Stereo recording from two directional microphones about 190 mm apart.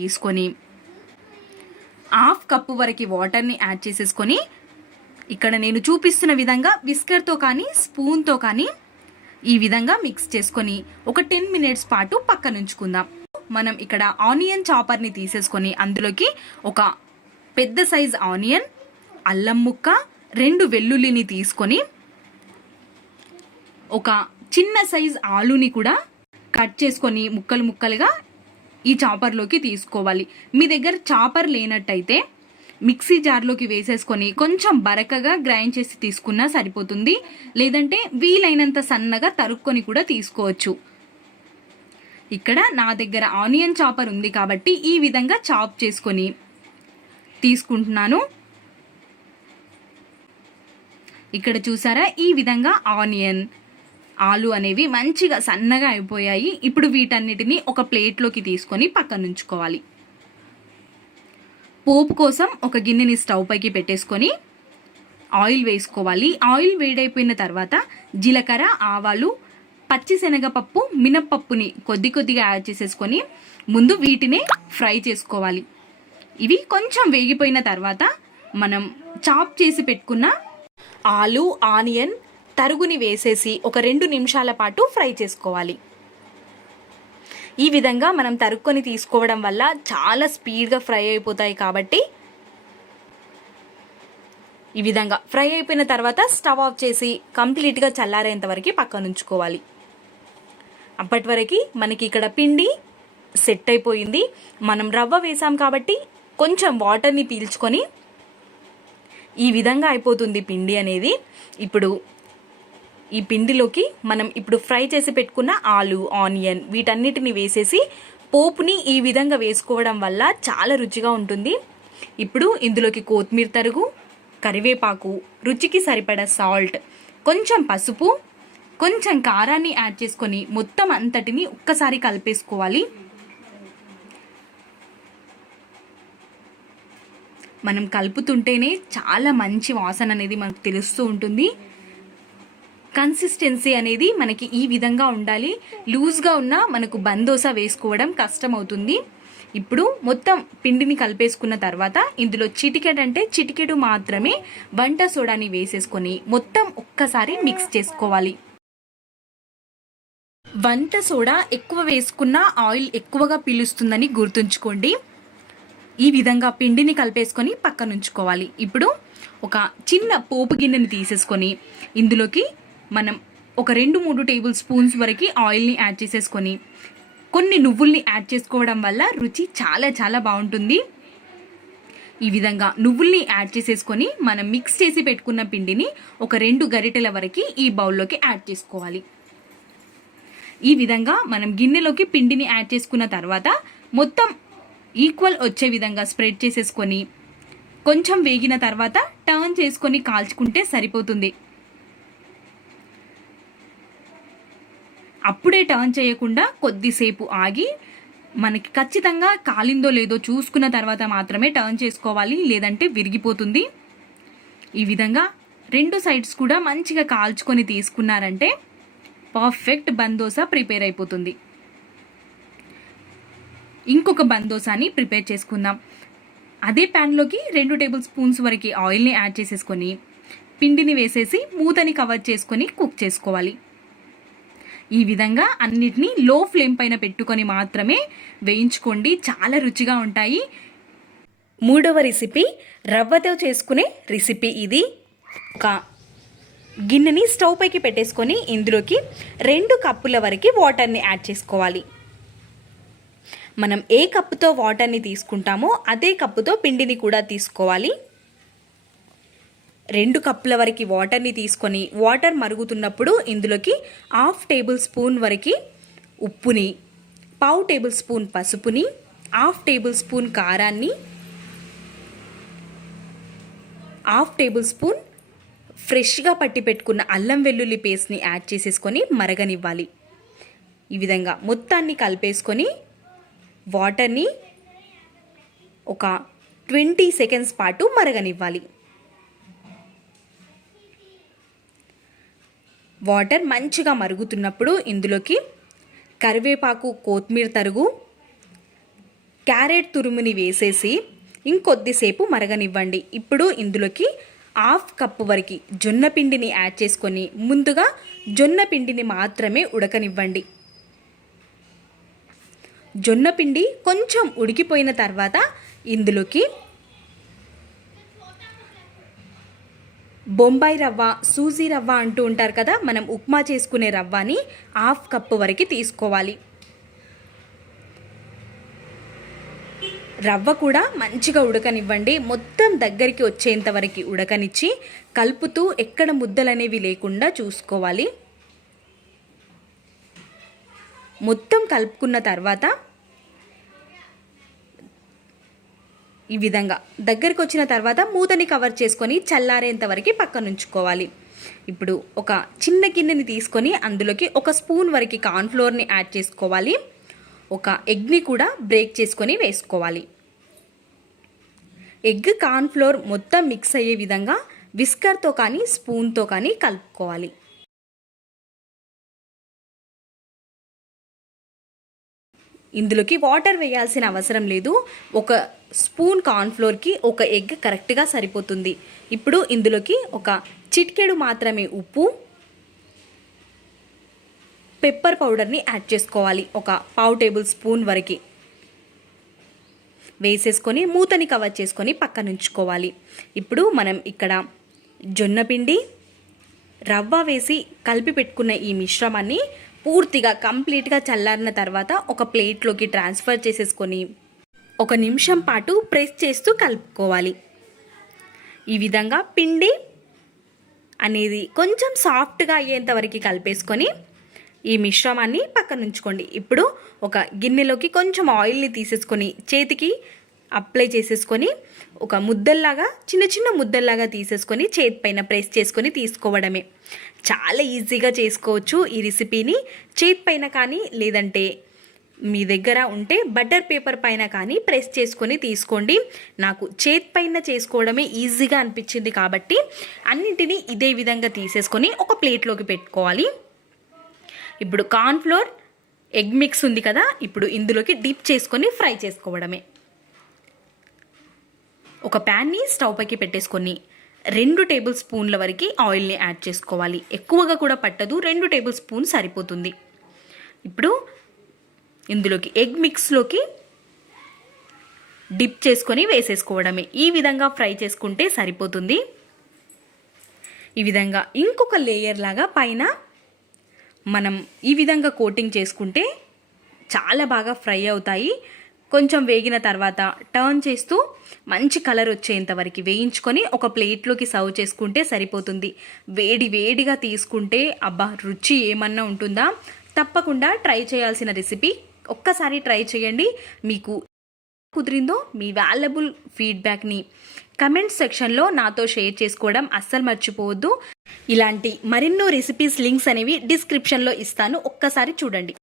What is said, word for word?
తీసుకొని half cup వరకు వాటర్ని యాడ్ చేసేసుకొని ఇక్కడ నేను చూపిస్తున్న విధంగా విస్కర్తో కానీ స్పూన్తో కానీ ఈ విధంగా మిక్స్ చేసుకొని ఒక టెన్ మినిట్స్ పాటు పక్కన ఉంచుకుందాం. మనం ఇక్కడ ఆనియన్ చాపర్ని తీసేసుకొని అందులోకి ఒక పెద్ద సైజ్ ఆనియన్, అల్లం ముక్క, రెండు వెల్లుల్లిని తీసుకొని ఒక చిన్న సైజ్ ఆలుని కూడా కట్ చేసుకొని ముక్కలు ముక్కలుగా ఈ చాపర్లోకి తీసుకోవాలి. మీ దగ్గర చాపర్ లేనట్టయితే మిక్సీ జార్లోకి వేసేసుకొని కొంచెం బరకగా గ్రైండ్ చేసి తీసుకున్నా సరిపోతుంది. లేదంటే వీలైనంత సన్నగా తరుక్కొని కూడా తీసుకోవచ్చు. ఇక్కడ నా దగ్గర ఆనియన్ చాపర్ ఉంది కాబట్టి ఈ విధంగా చాప్ చేసుకొని తీసుకుంటున్నాను. ఇక్కడ చూసారా, ఈ విధంగా ఆనియన్, ఆలు అనేవి మంచిగా సన్నగా అయిపోయాయి. ఇప్పుడు వీటన్నిటిని ఒక ప్లేట్లోకి తీసుకొని పక్కన ఉంచుకోవాలి. పోపు కోసం ఒక గిన్నెని స్టవ్ పైకి పెట్టేసుకొని ఆయిల్ వేసుకోవాలి. ఆయిల్ వేడైపోయిన తర్వాత జీలకర్ర, ఆవాలు, పచ్చిశనగపప్పు, మినప్పప్పుని కొద్ది కొద్దిగా యాడ్ చేసేసుకొని ముందు వీటిని ఫ్రై చేసుకోవాలి. ఇవి కొంచెం వేగిపోయిన తర్వాత మనం చాప్ చేసి పెట్టుకున్న ఆలు, ఆనియన్ తరుగుని వేసేసి ఒక రెండు నిమిషాల పాటు ఫ్రై చేసుకోవాలి. ఈ విధంగా మనం తరుక్కొని తీసుకోవడం వల్ల చాలా స్పీడ్గా ఫ్రై అయిపోతాయి కాబట్టి ఈ విధంగా ఫ్రై అయిపోయిన తర్వాత స్టవ్ ఆఫ్ చేసి కంప్లీట్గా చల్లారేంత వరకు పక్కన ఉంచుకోవాలి. అప్పటి వరకు మనకి ఇక్కడ పిండి సెట్ అయిపోయింది. మనం రవ్వ వేసాం కాబట్టి కొంచెం వాటర్ని పీల్చుకొని ఈ విధంగా అయిపోతుంది పిండి అనేది. ఇప్పుడు ఈ పిండిలోకి మనం ఇప్పుడు ఫ్రై చేసి పెట్టుకున్న ఆలు, ఆనియన్ వీటన్నిటిని వేసేసి పోపుని ఈ విధంగా వేసుకోవడం వల్ల చాలా రుచిగా ఉంటుంది. ఇప్పుడు ఇందులోకి కొత్తిమీర తరుగు, కరివేపాకు, రుచికి సరిపడా సాల్ట్, కొంచెం పసుపు, కొంచెం కారాన్ని యాడ్ చేసుకొని మొత్తం అంతటిని ఒక్కసారి కలిపేసుకోవాలి. మనం కలుపుతుంటేనే చాలా మంచి వాసన అనేది మనకు తెలుస్తూ ఉంటుంది. కన్సిస్టెన్సీ అనేది మనకి ఈ విధంగా ఉండాలి. లూజ్గా ఉన్న మనకు బందోస వేసుకోవడం కష్టం అవుతుంది. ఇప్పుడు మొత్తం పిండిని కలిపేసుకున్న తర్వాత ఇందులో చిటికెడు అంటే చిటికెడు మాత్రమే వంట సోడాని వేసేసుకొని మొత్తం ఒక్కసారి మిక్స్ చేసుకోవాలి. వంట సోడా ఎక్కువ వేసుకున్న ఆయిల్ ఎక్కువగా పీలుస్తుందని గుర్తుంచుకోండి. ఈ విధంగా పిండిని కలిపేసుకొని పక్కన ఉంచుకోవాలి. ఇప్పుడు ఒక చిన్న పోపు గిన్నెని తీసేసుకొని ఇందులోకి మనం ఒక రెండు మూడు టేబుల్ స్పూన్స్ వరకు ఆయిల్ని యాడ్ చేసేసుకొని కొన్ని నువ్వుల్ని యాడ్ చేసుకోవడం వల్ల రుచి చాలా చాలా బాగుంటుంది. ఈ విధంగా నువ్వుల్ని యాడ్ చేసేసుకొని మనం మిక్స్ చేసి పెట్టుకున్న పిండిని ఒక రెండు గరిటెల వరకు ఈ బౌల్లోకి యాడ్ చేసుకోవాలి. ఈ విధంగా మనం గిన్నెలోకి పిండిని యాడ్ చేసుకున్న తర్వాత మొత్తం ఈక్వల్ వచ్చే విధంగా స్ప్రెడ్ చేసేసుకొని కొంచెం వేగిన తర్వాత టర్న్ చేసుకొని కాల్చుకుంటే సరిపోతుంది. అప్పుడే టర్న్ చేయకుండా కొద్దిసేపు ఆగి మనకి ఖచ్చితంగా కాలిందో లేదో చూసుకున్న తర్వాత మాత్రమే టర్న్ చేసుకోవాలి, లేదంటే విరిగిపోతుంది. ఈ విధంగా రెండు సైడ్స్ కూడా మంచిగా కాల్చుకొని తీసుకున్నారంటే పర్ఫెక్ట్ బందోస ప్రిపేర్ అయిపోతుంది. ఇంకొక బందోసాని ప్రిపేర్ చేసుకుందాం. అదే ప్యాన్లోకి రెండు టేబుల్ స్పూన్స్ వరకు ఆయిల్ని యాడ్ చేసేసుకొని పిండిని వేసేసి మూతని కవర్ చేసుకొని కుక్ చేసుకోవాలి. ఈ విధంగా అన్నిటినీ లో ఫ్లేమ్ పైన పెట్టుకొని మాత్రమే వేయించుకోండి, చాలా రుచిగా ఉంటాయి. మూడవ రెసిపీ రవ్వతో చేసుకునే రెసిపీ ఇది. ఒక గిన్నెని స్టవ్ పైకి పెట్టేసుకొని ఇందులోకి రెండు కప్పుల వరకు వాటర్ని యాడ్ చేసుకోవాలి. మనం ఏ కప్పుతో వాటర్ని తీసుకుంటామో అదే కప్పుతో పిండిని కూడా తీసుకోవాలి. రెండు కప్పుల వరకు వాటర్ని తీసుకొని వాటర్ మరుగుతున్నప్పుడు ఇందులోకి హాఫ్ టేబుల్ స్పూన్ వరకు ఉప్పుని, పావు టేబుల్ స్పూన్ పసుపుని, హాఫ్ టేబుల్ స్పూన్ కారాన్ని, హాఫ్ టేబుల్ స్పూన్ ఫ్రెష్గా పట్టి పెట్టుకున్న అల్లం వెల్లుల్లి పేస్ట్ని యాడ్ చేసేసుకొని మరగనివ్వాలి. ఈ విధంగా మొత్తాన్ని కలిపేసుకొని వాటర్ని ఒక ట్వంటీ సెకండ్స్ పాటు మరగనివ్వాలి. వాటర్ మంచిగా మరుగుతున్నప్పుడు ఇందులోకి కరివేపాకు, కొత్తిమీర తరుగు, క్యారెట్ తురుముని వేసేసి ఇంకొద్దిసేపు మరగనివ్వండి. ఇప్పుడు ఇందులోకి హాఫ్ కప్పు వరకు జొన్న పిండిని యాడ్ చేసుకొని ముందుగా జొన్న పిండిని మాత్రమే ఉడకనివ్వండి. జొన్న పిండి కొంచెం ఉడికిపోయిన తర్వాత ఇందులోకి బొంబాయి రవ్వ, సూజీ రవ్వ అంటూ ఉంటారు కదా, మనం ఉప్మా చేసుకునే రవ్వని హాఫ్ కప్పు వరకు తీసుకోవాలి. రవ్వ కూడా మంచిగా ఉడకనివ్వండి. మొత్తం దగ్గరికి వచ్చేంత వరకు ఉడకనిచ్చి కలుపుతూ ఎక్కడ ముద్దలు అనేవి లేకుండా చూసుకోవాలి. మొత్తం కలుపుకున్న తర్వాత ఈ విధంగా దగ్గరికి వచ్చిన తర్వాత మూతని కవర్ చేసుకొని చల్లారేంత వరకు పక్కన ఉంచుకోవాలి. ఇప్పుడు ఒక చిన్న గిన్నెని తీసుకొని అందులోకి ఒక స్పూన్ వరకు కార్న్ఫ్లోర్ని యాడ్ చేసుకోవాలి. ఒక ఎగ్ని కూడా బ్రేక్ చేసుకొని వేసుకోవాలి. ఎగ్, కార్న్ఫ్లోర్ మొత్తం మిక్స్ అయ్యే విధంగా విస్కర్తో కానీ స్పూన్తో కానీ కలుపుకోవాలి. ఇందులోకి వాటర్ వేయాల్సిన అవసరం లేదు. ఒక స్పూన్ కార్న్ఫ్లోర్కి ఒక ఎగ్ కరెక్ట్గా సరిపోతుంది. ఇప్పుడు ఇందులోకి ఒక చిటికెడు మాత్రమే ఉప్పు, పెప్పర్ పౌడర్ని యాడ్ చేసుకోవాలి. ఒక పావు టేబుల్ స్పూన్ వరకు వేసేసుకొని మూతని కవర్ చేసుకొని పక్కన ఉంచుకోవాలి. ఇప్పుడు మనం ఇక్కడ జొన్న పిండి, రవ్వ వేసి కలిపి పెట్టుకున్న ఈ మిశ్రమాన్ని పూర్తిగా కంప్లీట్గా చల్లారిన తర్వాత ఒక ప్లేట్లోకి ట్రాన్స్ఫర్ చేసేసుకొని ఒక నిమిషం పాటు ప్రెస్ చేస్తూ కలుపుకోవాలి. ఈ విధంగా పిండి అనేది కొంచెం సాఫ్ట్గా అయ్యేంత వరకు కలిపేసుకొని ఈ మిశ్రమాన్ని పక్కన ఉంచుకోండి. ఇప్పుడు ఒక గిన్నెలోకి కొంచెం ఆయిల్ని తీసేసుకొని చేతికి అప్లై చేసేసుకొని ఒక ముద్దల్లాగా చిన్న చిన్న ముద్దల్లాగా తీసేసుకొని చేతి పైన ప్రెస్ చేసుకొని తీసుకోవడమే. చాలా ఈజీగా చేసుకోవచ్చు ఈ రెసిపీని. చేతి పైన కానీ లేదంటే మీ దగ్గర ఉంటే బటర్ పేపర్ పైన కానీ ప్రెస్ చేసుకొని తీసుకోండి. నాకు చేతి పైన చేసుకోవడమే ఈజీగా అనిపించింది కాబట్టి అన్నింటినీ ఇదే విధంగా తీసేసుకొని ఒక ప్లేట్లోకి పెట్టుకోవాలి. ఇప్పుడు కార్న్ఫ్లోర్, ఎగ్ మిక్స్ ఉంది కదా, ఇప్పుడు ఇందులోకి డిప్ చేసుకొని ఫ్రై చేసుకోవడమే. ఒక ప్యాన్ని స్టవ్ పైకి పెట్టేసుకొని రెండు టేబుల్ స్పూన్ల వరకు ఆయిల్ని యాడ్ చేసుకోవాలి. ఎక్కువగా కూడా పట్టదు, రెండు టేబుల్ స్పూన్ సరిపోతుంది. ఇప్పుడు ఇందులోకి ఎగ్ మిక్స్లోకి డిప్ చేసుకొని వేసేసుకోవడమే. ఈ విధంగా ఫ్రై చేసుకుంటే సరిపోతుంది. ఈ విధంగా ఇంకొక లేయర్ లాగా పైన మనం ఈ విధంగా కోటింగ్ చేసుకుంటే చాలా బాగా ఫ్రై అవుతాయి. కొంచెం వేగిన తర్వాత టర్న్ చేస్తూ మంచి కలర్ వచ్చేంత వరకు వేయించుకొని ఒక ప్లేట్లోకి సర్వ్ చేసుకుంటే సరిపోతుంది. వేడి వేడిగా తీసుకుంటే అబ్బా రుచి ఏమన్నా ఉంటుందా? తప్పకుండా ట్రై చేయాల్సిన రెసిపీ. ఒక్కసారి ట్రై చేయండి. మీకు కుదిరిందో మీ వాల్యుబుల్ ఫీడ్బ్యాక్ని కమెంట్ సెక్షన్లో నాతో షేర్ చేసుకోవడం అస్సలు మర్చిపోవద్దు. ఇలాంటి మరెన్నో రెసిపీస్ లింక్స్ అనేవి డిస్క్రిప్షన్లో ఇస్తాను, ఒక్కసారి చూడండి.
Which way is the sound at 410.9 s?
10° right (ahead or behind).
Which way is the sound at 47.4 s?
15° right (ahead or behind).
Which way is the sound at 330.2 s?
15° right (ahead or behind).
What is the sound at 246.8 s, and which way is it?
A woman's voice, 10° right (ahead or behind).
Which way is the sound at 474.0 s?
15° right (ahead or behind).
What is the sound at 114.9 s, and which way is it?
A woman's voice, 10° right (ahead or behind).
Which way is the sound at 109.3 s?
10° right (ahead or behind).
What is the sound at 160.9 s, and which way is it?
A woman's voice, 25° right (ahead or behind).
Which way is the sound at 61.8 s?
20° right (ahead or behind).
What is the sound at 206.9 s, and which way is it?
A woman's voice, 15° right (ahead or behind).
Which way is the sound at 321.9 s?
20° right (ahead or behind).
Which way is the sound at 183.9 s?
20° right (ahead or behind).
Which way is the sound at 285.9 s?
15° right (ahead or behind).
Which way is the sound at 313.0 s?
20° right (ahead or behind).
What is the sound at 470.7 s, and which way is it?
Speech, 10° right (ahead or behind).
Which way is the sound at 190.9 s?
20° right (ahead or behind).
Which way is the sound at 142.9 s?
20° right (ahead or behind).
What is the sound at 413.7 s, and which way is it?
A woman's voice, 15° right (ahead or behind).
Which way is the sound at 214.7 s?
20° right (ahead or behind).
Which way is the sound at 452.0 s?
15° right (ahead or behind).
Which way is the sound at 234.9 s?
20° right (ahead or behind).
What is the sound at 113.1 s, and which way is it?
Speech, 10° right (ahead or behind).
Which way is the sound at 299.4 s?
15° right (ahead or behind).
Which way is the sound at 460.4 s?
5° right (ahead or behind).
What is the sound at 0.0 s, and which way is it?
A woman's voice, 20° right (ahead or behind).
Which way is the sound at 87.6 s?
10° right (ahead or behind).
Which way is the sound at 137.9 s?
15° right (ahead or behind).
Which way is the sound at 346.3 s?
15° right (ahead or behind).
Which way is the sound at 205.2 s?
20° right (ahead or behind).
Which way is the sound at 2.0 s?
15° right (ahead or behind).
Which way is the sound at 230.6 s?
20° right (ahead or behind).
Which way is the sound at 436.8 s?
15° right (ahead or behind).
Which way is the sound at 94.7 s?
10° right (ahead or behind).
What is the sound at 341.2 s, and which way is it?
A woman's voice, 20° right (ahead or behind).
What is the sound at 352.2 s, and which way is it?
A woman's voice, 15° right (ahead or behind).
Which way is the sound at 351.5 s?
15° right (ahead or behind).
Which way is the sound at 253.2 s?
10° right (ahead or behind).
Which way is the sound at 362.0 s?
15° right (ahead or behind).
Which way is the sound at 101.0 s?
10° right (ahead or behind).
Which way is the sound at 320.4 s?
20° right (ahead or behind).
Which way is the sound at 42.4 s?
15° right (ahead or behind).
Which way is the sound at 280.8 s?
15° right (ahead or behind).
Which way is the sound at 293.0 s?
20° right (ahead or behind).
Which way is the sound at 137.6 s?
10° right (ahead or behind).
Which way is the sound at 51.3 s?
20° right (ahead or behind).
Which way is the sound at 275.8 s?
20° right (ahead or behind).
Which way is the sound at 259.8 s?
10° right (ahead or behind).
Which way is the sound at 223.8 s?
20° right (ahead or behind).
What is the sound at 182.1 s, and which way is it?
A woman's voice, 20° right (ahead or behind).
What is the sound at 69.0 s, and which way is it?
A woman's voice, 15° right (ahead or behind).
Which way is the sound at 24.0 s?
20° right (ahead or behind).